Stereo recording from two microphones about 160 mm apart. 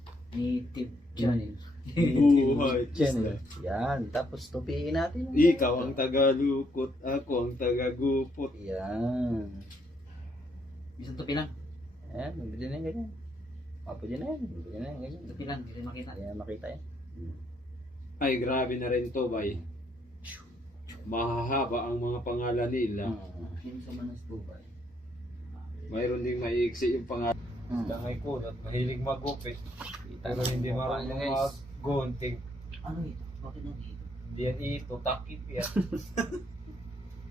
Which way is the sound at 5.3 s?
60° left (ahead or behind).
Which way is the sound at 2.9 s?
5° right (ahead or behind).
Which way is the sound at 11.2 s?
25° left (ahead or behind).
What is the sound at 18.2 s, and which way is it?
A man's voice, 55° left (ahead or behind).